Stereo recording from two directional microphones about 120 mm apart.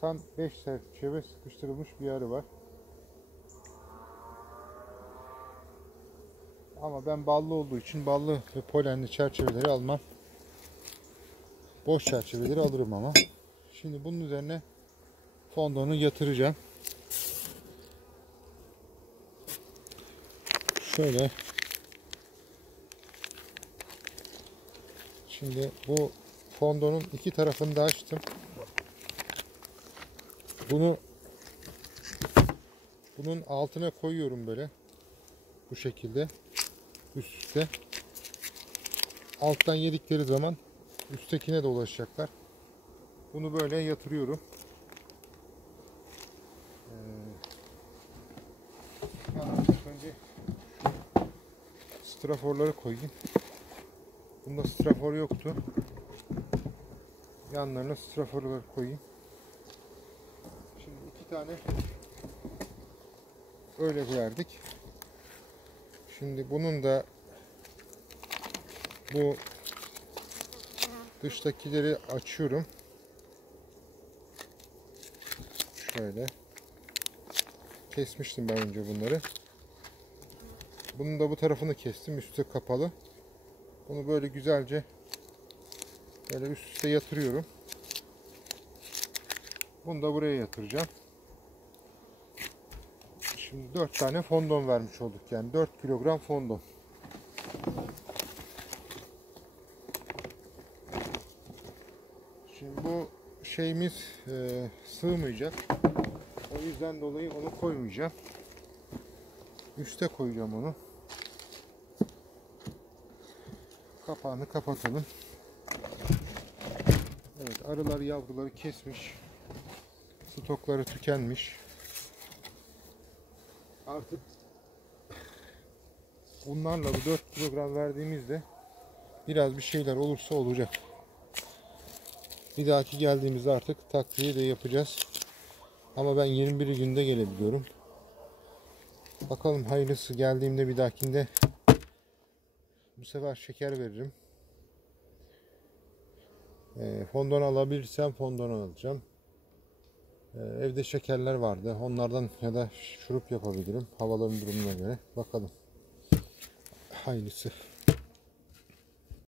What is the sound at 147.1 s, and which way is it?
Speech, 40° right (ahead or behind).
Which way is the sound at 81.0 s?
25° right (ahead or behind).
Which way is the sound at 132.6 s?
65° right (ahead or behind).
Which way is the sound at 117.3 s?
15° left (ahead or behind).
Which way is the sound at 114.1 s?
20° right (ahead or behind).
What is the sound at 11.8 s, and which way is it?
Speech, 60° right (ahead or behind).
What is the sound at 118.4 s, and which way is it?
Speech, centre (ahead or behind).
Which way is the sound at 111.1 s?
40° left (ahead or behind).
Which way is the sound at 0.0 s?
20° right (ahead or behind).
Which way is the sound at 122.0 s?
15° left (ahead or behind).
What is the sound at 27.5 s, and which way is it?
Speech, centre (ahead or behind).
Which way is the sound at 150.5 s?
55° right (ahead or behind).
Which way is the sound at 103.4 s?
25° right (ahead or behind).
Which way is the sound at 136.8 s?
65° right (ahead or behind).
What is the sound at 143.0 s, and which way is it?
Speech, 40° right (ahead or behind).